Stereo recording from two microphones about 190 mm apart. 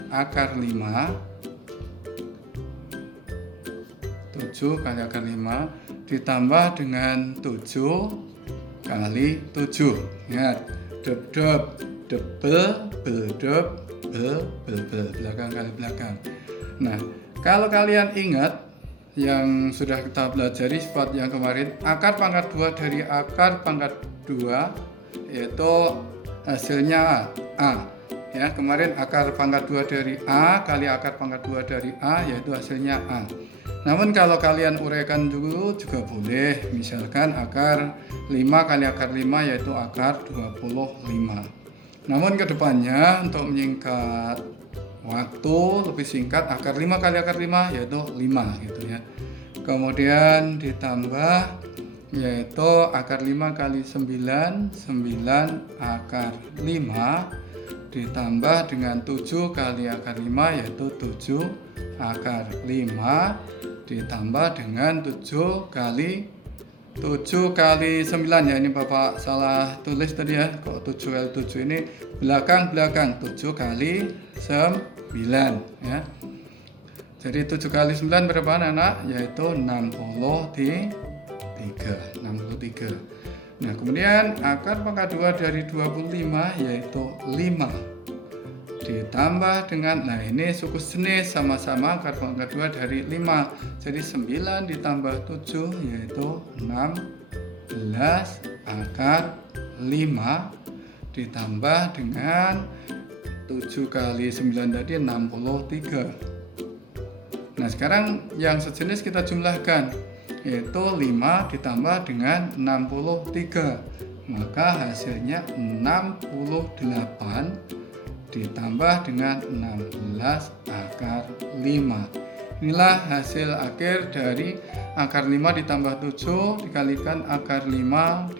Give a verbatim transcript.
akar lima. tujuh kali akar lima ditambah dengan tujuh kali tujuh. Ingat, deb-deb, debel, bel-deb, bel, bel-bel, belakang kali belakang. Nah, kalau kalian ingat yang sudah kita pelajari sifat yang kemarin, akar pangkat dua dari akar pangkat dua yaitu hasilnya A. Ya, kemarin akar pangkat dua dari A kali akar pangkat dua dari A yaitu hasilnya A. Namun kalau kalian uraikan dulu juga boleh, misalkan akar lima kali akar lima yaitu akar dua puluh lima. Namun kedepannya untuk menyingkat waktu lebih singkat, akar lima kali akar lima yaitu lima gitu ya. Kemudian ditambah yaitu akar lima kali sembilan, sembilan akar lima ditambah dengan tujuh kali akar lima yaitu tujuh akar lima ditambah dengan tujuh kali tujuh kali sembilan ya, ini Bapak salah tulis tadi ya, kok tujuh kali tujuh ini belakang-belakang, tujuh kali sembilan ya. Jadi tujuh kali sembilan berapa anak? Yaitu enam puluh tiga. Nah, kemudian akar pangkat dua dari dua puluh lima yaitu lima ditambah dengan, nah ini suku sejenis sama-sama akar pangkat dua dari lima, jadi sembilan ditambah tujuh yaitu enam belas akar lima ditambah dengan tujuh kali sembilan tadi enam puluh tiga. Nah, sekarang yang sejenis kita jumlahkan yaitu lima ditambah dengan enam puluh tiga, maka hasilnya enam puluh delapan ditambah dengan enam belas akar lima. Inilah hasil akhir dari akar lima ditambah tujuh dikalikan akar lima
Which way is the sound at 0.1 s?
55° right (ahead or behind).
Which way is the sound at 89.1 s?
55° right (ahead or behind).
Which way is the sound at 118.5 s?
55° right (ahead or behind).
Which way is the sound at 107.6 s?
60° right (ahead or behind).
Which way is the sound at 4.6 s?
60° right (ahead or behind).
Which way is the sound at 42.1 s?
55° right (ahead or behind).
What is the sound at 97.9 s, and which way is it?
Speech, 55° right (ahead or behind).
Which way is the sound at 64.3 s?
60° right (ahead or behind).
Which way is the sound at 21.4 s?
60° right (ahead or behind).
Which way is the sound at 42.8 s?
55° right (ahead or behind).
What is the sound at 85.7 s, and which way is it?
Speech, 55° right (ahead or behind).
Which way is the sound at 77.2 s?
60° right (ahead or behind).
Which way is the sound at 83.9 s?
55° right (ahead or behind).